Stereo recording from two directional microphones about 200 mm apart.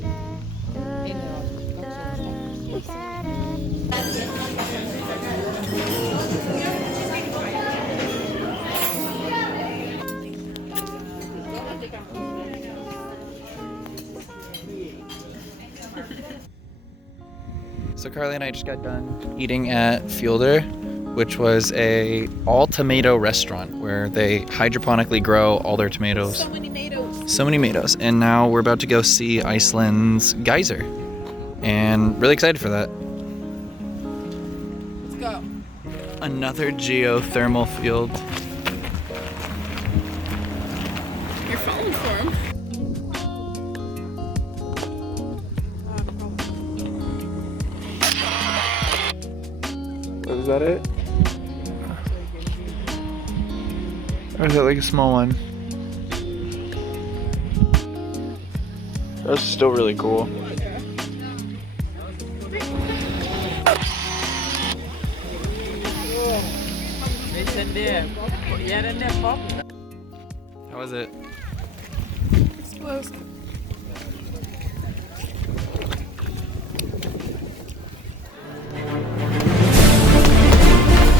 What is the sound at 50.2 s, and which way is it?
Music, centre (ahead or behind).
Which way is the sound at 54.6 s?
15° right (ahead or behind).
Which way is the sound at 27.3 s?
Centre (ahead or behind).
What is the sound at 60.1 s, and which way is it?
Music, centre (ahead or behind).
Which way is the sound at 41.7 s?
65° right (ahead or behind).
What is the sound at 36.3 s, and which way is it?
Speech, centre (ahead or behind).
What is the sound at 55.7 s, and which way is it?
Music, centre (ahead or behind).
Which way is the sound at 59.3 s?
5° left (ahead or behind).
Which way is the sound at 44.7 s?
Centre (ahead or behind).